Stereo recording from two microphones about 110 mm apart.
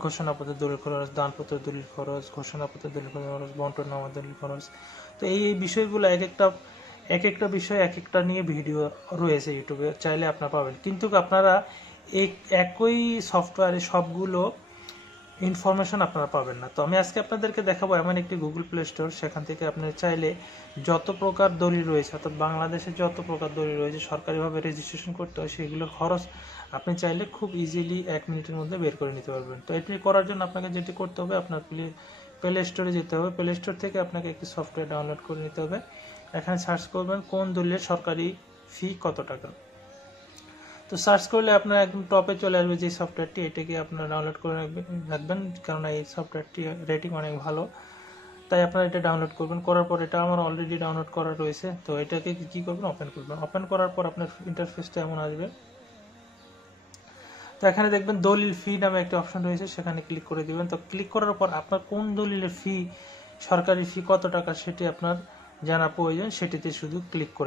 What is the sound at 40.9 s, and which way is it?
A man's voice, 30° left (ahead or behind).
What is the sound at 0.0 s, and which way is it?
Speech, 30° left (ahead or behind).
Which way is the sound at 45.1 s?
30° left (ahead or behind).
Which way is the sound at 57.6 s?
35° left (ahead or behind).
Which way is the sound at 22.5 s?
25° left (ahead or behind).